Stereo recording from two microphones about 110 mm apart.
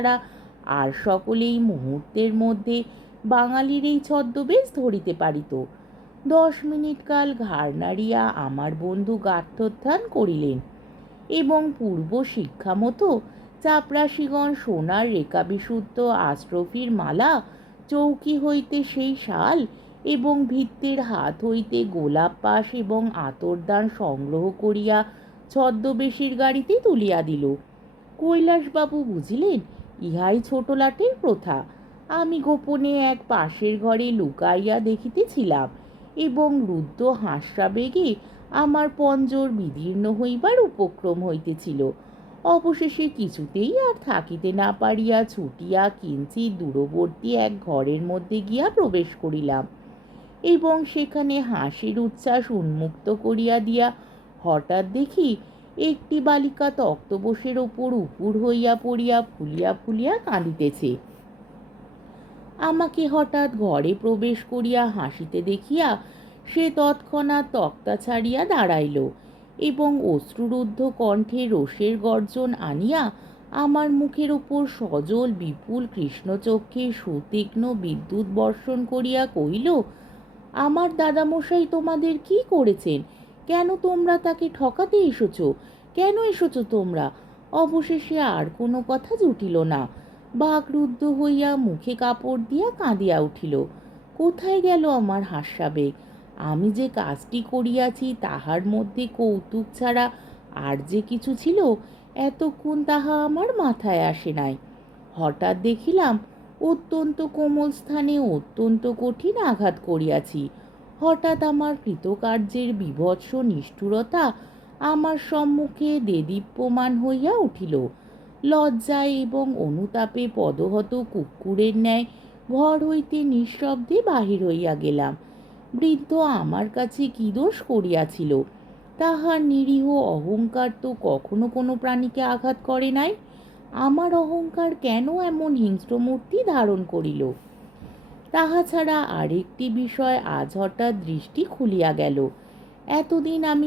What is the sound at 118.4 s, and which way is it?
A woman's voice, 45° right (ahead or behind).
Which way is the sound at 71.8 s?
55° right (ahead or behind).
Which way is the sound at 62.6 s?
50° right (ahead or behind).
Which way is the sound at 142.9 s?
50° right (ahead or behind).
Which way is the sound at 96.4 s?
55° right (ahead or behind).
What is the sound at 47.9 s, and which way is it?
A woman's voice, 50° right (ahead or behind).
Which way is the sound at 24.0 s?
65° right (ahead or behind).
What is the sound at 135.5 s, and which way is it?
A woman's voice, 55° right (ahead or behind).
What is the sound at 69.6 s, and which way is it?
A woman's voice, 50° right (ahead or behind).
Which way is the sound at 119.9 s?
55° right (ahead or behind).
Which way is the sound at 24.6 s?
50° right (ahead or behind).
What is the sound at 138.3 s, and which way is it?
A woman's voice, 50° right (ahead or behind).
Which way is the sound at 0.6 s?
45° right (ahead or behind).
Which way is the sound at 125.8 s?
50° right (ahead or behind).